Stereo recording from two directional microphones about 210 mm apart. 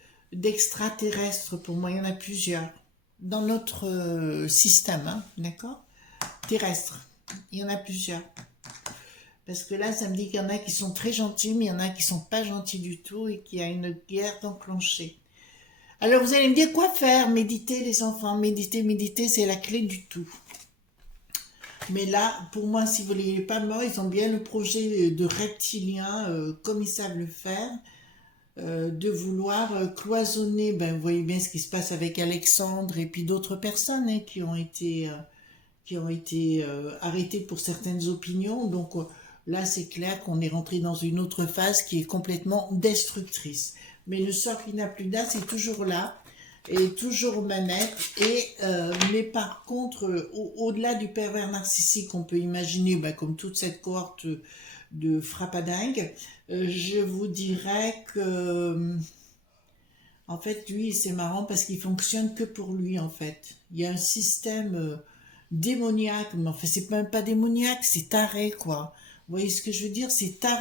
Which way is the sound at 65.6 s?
35° left (ahead or behind).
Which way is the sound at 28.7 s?
35° left (ahead or behind).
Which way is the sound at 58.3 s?
35° left (ahead or behind).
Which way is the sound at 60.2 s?
35° left (ahead or behind).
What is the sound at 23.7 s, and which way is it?
Speech, 35° left (ahead or behind).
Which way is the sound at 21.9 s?
40° left (ahead or behind).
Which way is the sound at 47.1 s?
35° left (ahead or behind).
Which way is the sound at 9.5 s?
35° left (ahead or behind).